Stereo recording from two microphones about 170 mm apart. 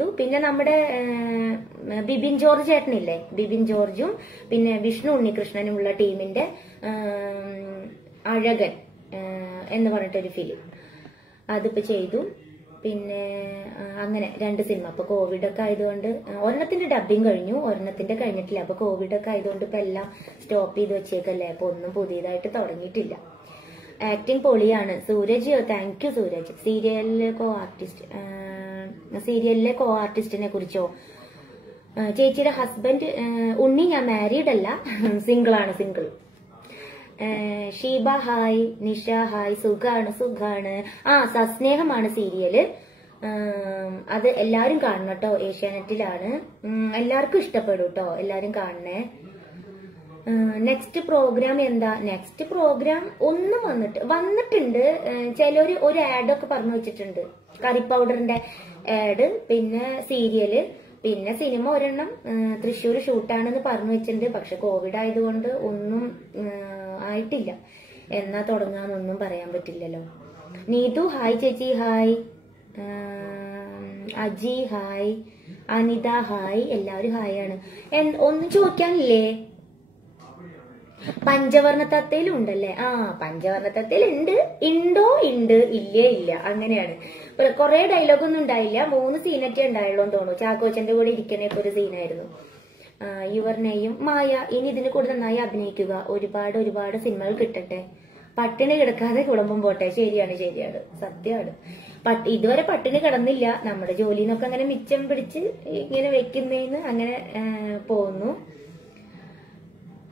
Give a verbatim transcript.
പിന്നെ നമ്മുടെ ബിബിൻ ജോർജ് ചേട്ടനില്ലേ, ബിബിൻ ജോർജും പിന്നെ വിഷ്ണു ഉണ്ണികൃഷ്ണനും ഉള്ള ടീമിന്റെ അഴകൻ എന്ന് പറഞ്ഞിട്ടൊരു ഫിലിം അതിപ്പോ ചെയ്തു. പിന്നെ അങ്ങനെ രണ്ട് സിനിമ. അപ്പൊ കോവിഡ് ഒക്കെ ആയതുകൊണ്ട് ഒരെണ്ണത്തിന്റെ ഡബിങ് കഴിഞ്ഞു, ഒരെണ്ണത്തിന്റെ കഴിഞ്ഞിട്ടില്ല. അപ്പൊ കോവിഡ് ഒക്കെ ആയതുകൊണ്ട് ഇപ്പൊ എല്ലാം സ്റ്റോപ്പ് ചെയ്ത് വെച്ചേക്കല്ലേ, അപ്പൊ ഒന്നും പുതിയതായിട്ട് തുടങ്ങിയിട്ടില്ല. ആക്ടിങ് പൊളിയാണ്. Sooraj, thank you Sooraj. സീരിയലിലെ കോ ആർട്ടിസ്റ്റ് സീരിയലിലെ കോ ആർട്ടിസ്റ്റിനെ കുറിച്ചോ? ചേച്ചിയുടെ ഹസ്ബൻഡ് ഉണ്ണി, ഞാൻ മാരീഡ് അല്ല, സിംഗിൾ ആണ്, single. Sheeba hi, Nisha hi, സുഖാണ് സുഖാണ്. ആ സസ്നേഹമാണ് സീരിയല്, അത് എല്ലാരും കാണണം കേട്ടോ, ഏഷ്യാനെറ്റിലാണ്, എല്ലാവർക്കും ഇഷ്ടപ്പെടും കേട്ടോ, എല്ലാരും കാണണേ. നെക്സ്റ്റ് പ്രോഗ്രാം എന്താ? നെക്സ്റ്റ് പ്രോഗ്രാം ഒന്നും വന്നിട്ട് വന്നിട്ടുണ്ട്, ചിലര് ഒരു ആഡൊക്കെ പറഞ്ഞു വെച്ചിട്ടുണ്ട്, കറി പൗഡറിന്റെ ആഡ്, പിന്നെ സീരിയല്, പിന്നെ സിനിമ ഒരെണ്ണം തൃശ്ശൂർ ഷൂട്ടാണെന്ന് പറഞ്ഞു വെച്ചിട്ടുണ്ട്. പക്ഷെ കോവിഡ് ആയതുകൊണ്ട് ഒന്നും ആയിട്ടില്ല, എന്നാ തുടങ്ങാന്നൊന്നും പറയാൻ പറ്റില്ലല്ലോ. നീതു ഹായ് ചേച്ചി hi, Aji hi, Anitha hi, എല്ലാവരും ഹായ് ആണ്. ഒന്നും ചോദിക്കാനില്ലേ? പഞ്ചവർണ്ണ തത്തയിലും ഉണ്ടല്ലേ? ആ പഞ്ചവർണ്ണ തത്തയിൽ ഉണ്ട്, ഉണ്ടോ ഉണ്ട്, ഇല്ലേ ഇല്ല, അങ്ങനെയാണ്. കുറെ ഡയലോഗ് ഒന്നും ഉണ്ടായില്ല, മൂന്ന് സീനൊക്കെ ഉണ്ടായുള്ളൂ എന്ന് തോന്നുന്നു. ചാക്കോച്ചന്റെ കൂടെ ഇരിക്കണേക്ക് ഒരു സീനായിരുന്നു. യുവർ നെയ്യും മായ, ഇനി ഇതിന് കൂടെ നന്നായി അഭിനയിക്കുക, ഒരുപാട് ഒരുപാട് സിനിമകൾ കിട്ടട്ടെ, പട്ടിണി കിടക്കാതെ കുടുംബം പോട്ടെ. ശരിയാണ് ശരിയാണ്, സത്യമാണ്. പട്ടി ഇതുവരെ പട്ടിണി കിടന്നില്ല, നമ്മുടെ ജോലിന്നൊക്കെ അങ്ങനെ മിച്ചം പിടിച്ച് ഇങ്ങനെ വെക്കുന്നേന്ന് അങ്ങനെ പോകുന്നു.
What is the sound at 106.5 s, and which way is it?
A woman's voice, 15° left (ahead or behind).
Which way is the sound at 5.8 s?
15° left (ahead or behind).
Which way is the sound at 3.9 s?
55° left (ahead or behind).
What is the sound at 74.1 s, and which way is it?
A child's voice, 15° left (ahead or behind).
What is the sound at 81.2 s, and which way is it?
A child's voice, 15° left (ahead or behind).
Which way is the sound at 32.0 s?
15° left (ahead or behind).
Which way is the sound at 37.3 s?
15° left (ahead or behind).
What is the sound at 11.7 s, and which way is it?
A woman's voice, 20° left (ahead or behind).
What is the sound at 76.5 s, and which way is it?
A woman's voice, 55° left (ahead or behind).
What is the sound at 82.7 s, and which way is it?
A woman's voice, 60° left (ahead or behind).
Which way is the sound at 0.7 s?
60° left (ahead or behind).